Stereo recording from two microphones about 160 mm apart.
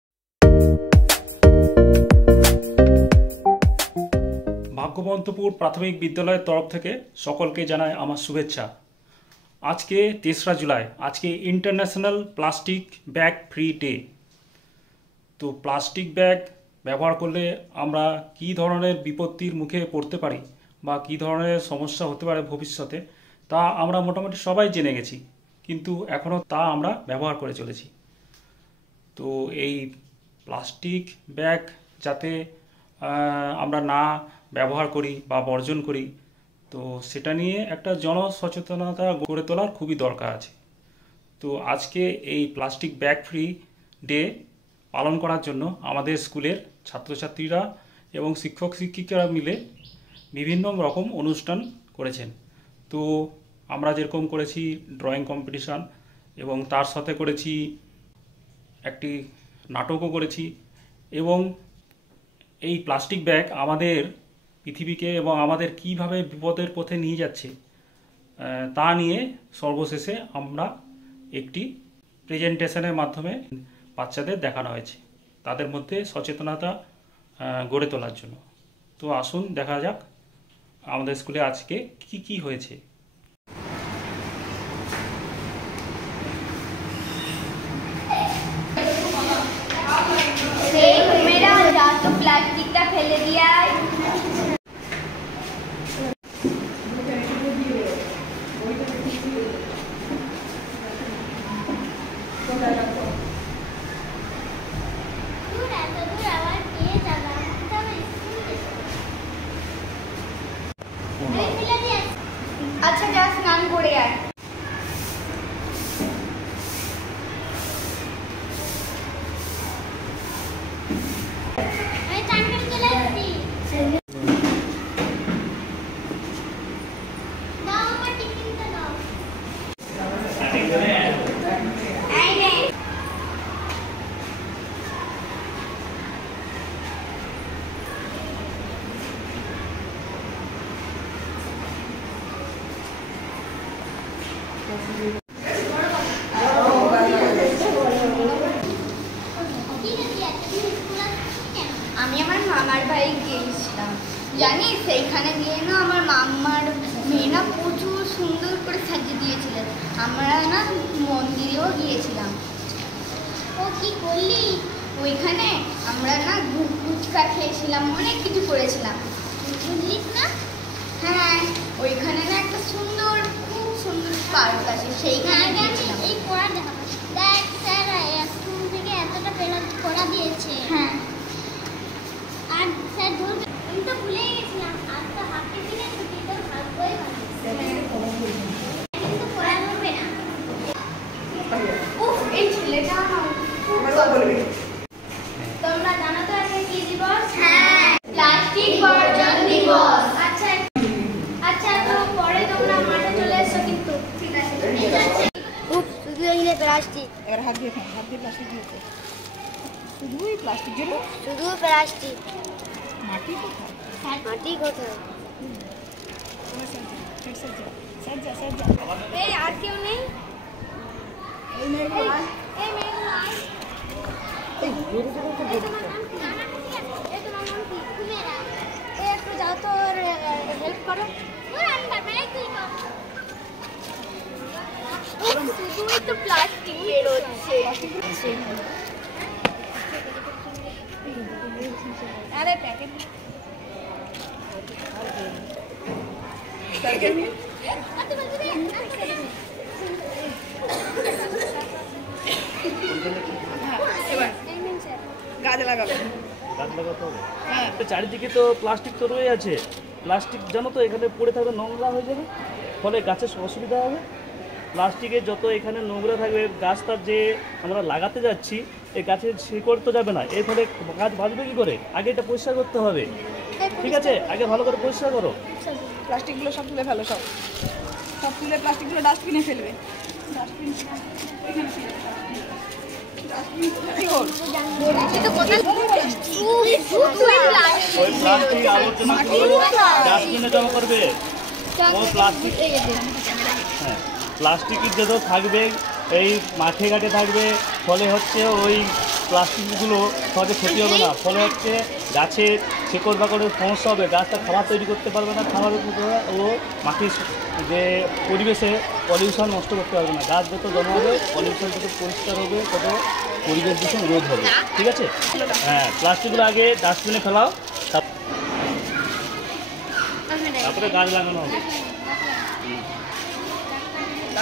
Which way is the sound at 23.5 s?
10° left (ahead or behind).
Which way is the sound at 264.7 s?
5° left (ahead or behind).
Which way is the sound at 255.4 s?
40° left (ahead or behind).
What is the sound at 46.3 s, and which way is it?
Speech, 10° left (ahead or behind).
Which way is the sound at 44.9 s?
10° left (ahead or behind).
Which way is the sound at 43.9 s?
15° left (ahead or behind).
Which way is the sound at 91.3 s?
10° left (ahead or behind).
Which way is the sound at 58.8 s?
10° left (ahead or behind).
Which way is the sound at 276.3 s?
25° left (ahead or behind).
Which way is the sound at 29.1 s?
15° left (ahead or behind).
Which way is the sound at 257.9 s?
Centre (ahead or behind).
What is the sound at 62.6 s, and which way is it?
Speech, 15° left (ahead or behind).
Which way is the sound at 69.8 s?
15° left (ahead or behind).